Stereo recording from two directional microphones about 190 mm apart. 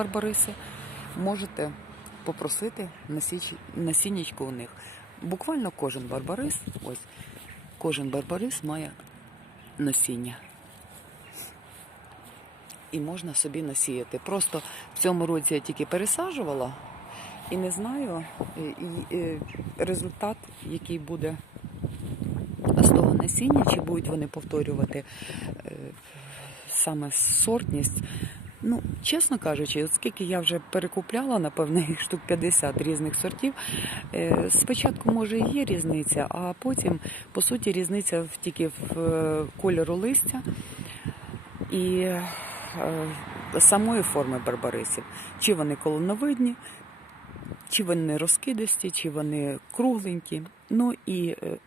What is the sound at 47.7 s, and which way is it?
Speech, 10° left (ahead or behind).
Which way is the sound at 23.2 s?
10° left (ahead or behind).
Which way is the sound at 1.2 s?
20° left (ahead or behind).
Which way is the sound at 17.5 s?
10° left (ahead or behind).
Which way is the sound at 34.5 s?
10° left (ahead or behind).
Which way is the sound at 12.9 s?
5° left (ahead or behind).